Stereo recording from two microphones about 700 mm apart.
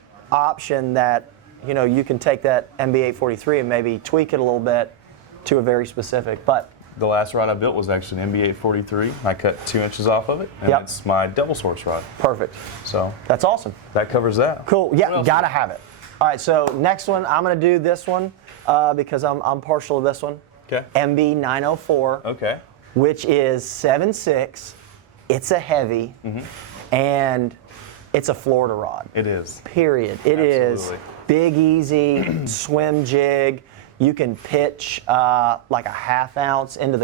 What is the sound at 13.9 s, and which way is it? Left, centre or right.
Speech, left.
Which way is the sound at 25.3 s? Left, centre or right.
Right.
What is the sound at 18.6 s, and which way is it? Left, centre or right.
Speech, right.